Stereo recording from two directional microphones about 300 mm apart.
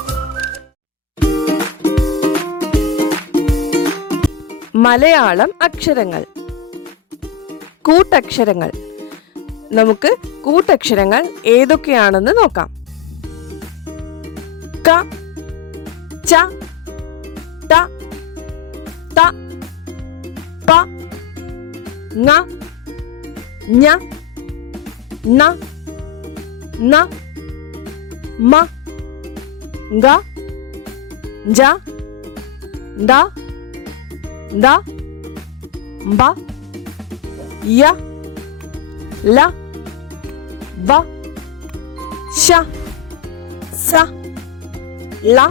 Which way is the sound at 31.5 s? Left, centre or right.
Left.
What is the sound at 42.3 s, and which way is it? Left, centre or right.
Music, left.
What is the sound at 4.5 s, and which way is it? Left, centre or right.
Speech, left.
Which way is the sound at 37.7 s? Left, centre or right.
Left.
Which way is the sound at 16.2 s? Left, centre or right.
Left.